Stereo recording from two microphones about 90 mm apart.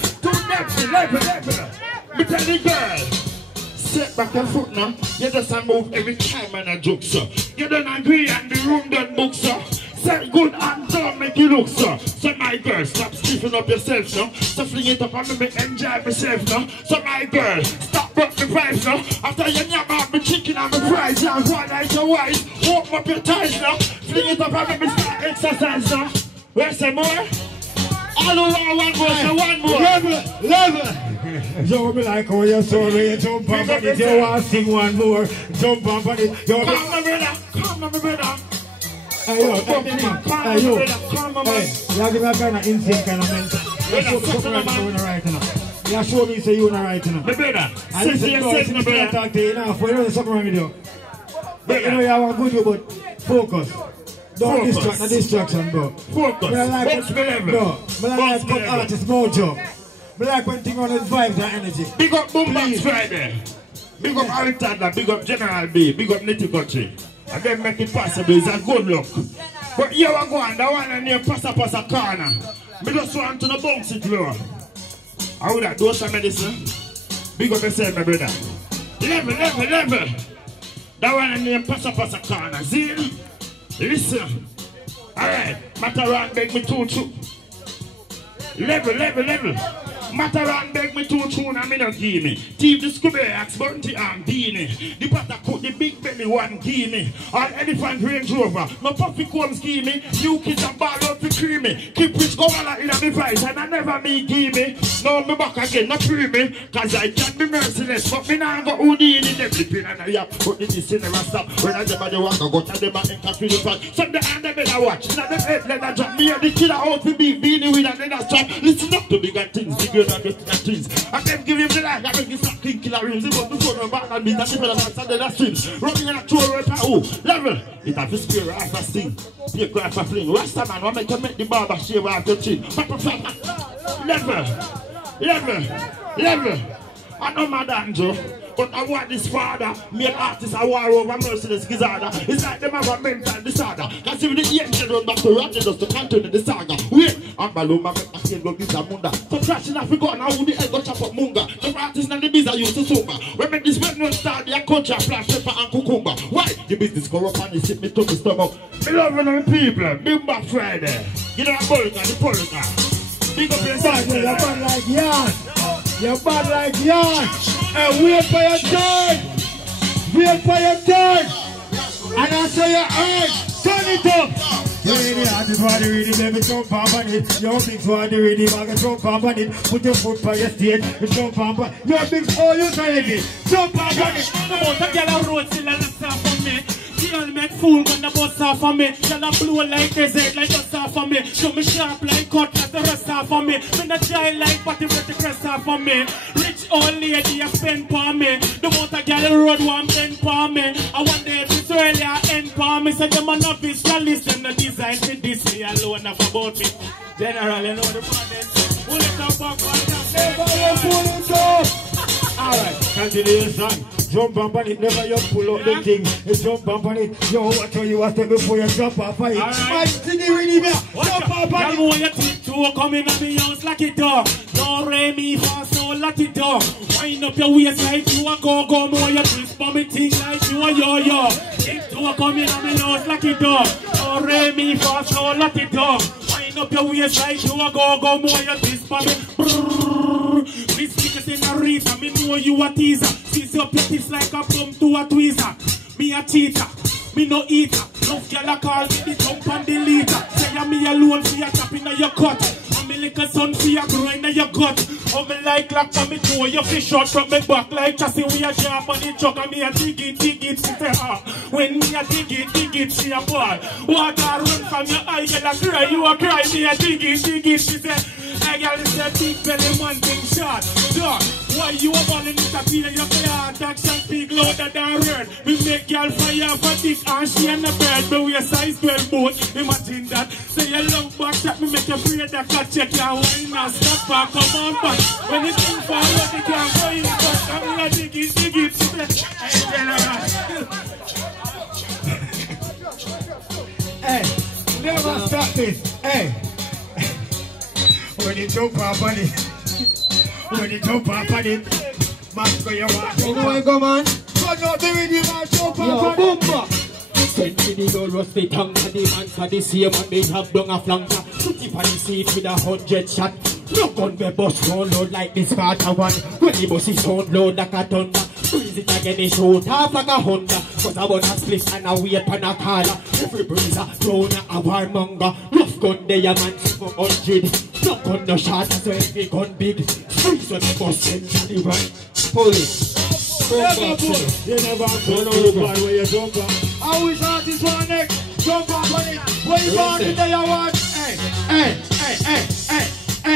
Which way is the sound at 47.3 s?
25° right (ahead or behind).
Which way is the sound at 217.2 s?
20° right (ahead or behind).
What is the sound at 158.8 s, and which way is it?
Speech, 35° right (ahead or behind).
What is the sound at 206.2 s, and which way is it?
Music, 15° right (ahead or behind).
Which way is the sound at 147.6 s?
10° left (ahead or behind).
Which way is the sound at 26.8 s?
5° right (ahead or behind).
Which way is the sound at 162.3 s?
30° right (ahead or behind).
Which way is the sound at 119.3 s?
25° right (ahead or behind).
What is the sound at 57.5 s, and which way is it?
Speech, 30° right (ahead or behind).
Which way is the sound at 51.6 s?
30° right (ahead or behind).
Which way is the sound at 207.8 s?
25° right (ahead or behind).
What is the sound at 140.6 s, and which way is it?
Speech, 40° right (ahead or behind).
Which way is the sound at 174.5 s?
35° right (ahead or behind).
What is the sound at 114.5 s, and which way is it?
Music, 10° right (ahead or behind).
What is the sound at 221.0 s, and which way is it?
Music, 15° right (ahead or behind).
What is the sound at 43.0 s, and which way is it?
Speech, 15° right (ahead or behind).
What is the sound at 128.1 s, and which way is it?
Music, 25° right (ahead or behind).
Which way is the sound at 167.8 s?
5° left (ahead or behind).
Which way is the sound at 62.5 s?
Centre (ahead or behind).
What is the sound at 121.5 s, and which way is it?
Music, 10° right (ahead or behind).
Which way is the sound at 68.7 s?
30° right (ahead or behind).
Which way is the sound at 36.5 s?
20° right (ahead or behind).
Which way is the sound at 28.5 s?
Centre (ahead or behind).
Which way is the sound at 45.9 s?
20° right (ahead or behind).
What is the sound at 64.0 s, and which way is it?
Speech, 35° right (ahead or behind).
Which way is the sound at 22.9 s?
5° left (ahead or behind).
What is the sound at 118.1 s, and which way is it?
Speech, 5° right (ahead or behind).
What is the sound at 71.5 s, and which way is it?
Speech, 30° right (ahead or behind).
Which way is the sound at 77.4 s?
30° right (ahead or behind).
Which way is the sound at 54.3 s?
30° right (ahead or behind).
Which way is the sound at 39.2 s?
15° right (ahead or behind).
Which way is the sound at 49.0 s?
25° right (ahead or behind).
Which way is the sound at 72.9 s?
5° left (ahead or behind).